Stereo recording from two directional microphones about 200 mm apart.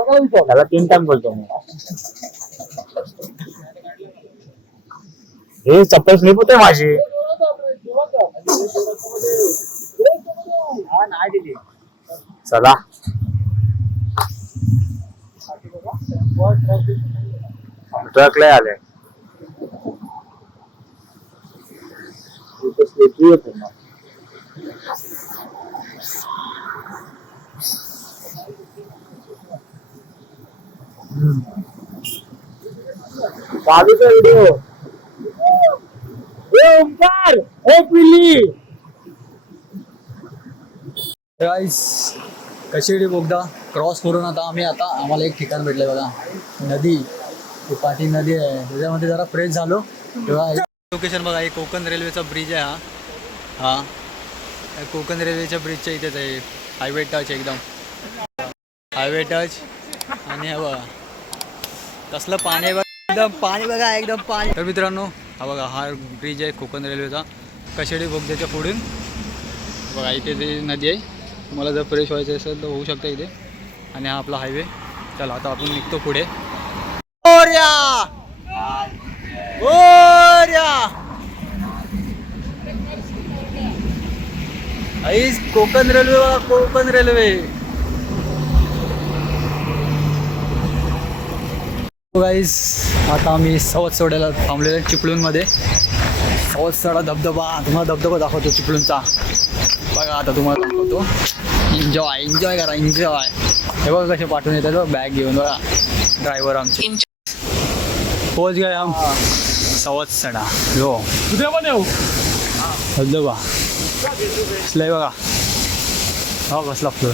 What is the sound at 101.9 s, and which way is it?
Speech, centre (ahead or behind).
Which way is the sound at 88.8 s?
15° right (ahead or behind).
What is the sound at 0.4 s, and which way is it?
Speech, 15° right (ahead or behind).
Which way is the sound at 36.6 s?
40° right (ahead or behind).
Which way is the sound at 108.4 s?
25° right (ahead or behind).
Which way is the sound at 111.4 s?
5° left (ahead or behind).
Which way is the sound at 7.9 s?
50° right (ahead or behind).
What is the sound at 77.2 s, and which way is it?
Groan, centre (ahead or behind).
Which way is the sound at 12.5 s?
5° right (ahead or behind).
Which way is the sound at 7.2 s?
65° right (ahead or behind).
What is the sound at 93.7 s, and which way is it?
Speech, 5° left (ahead or behind).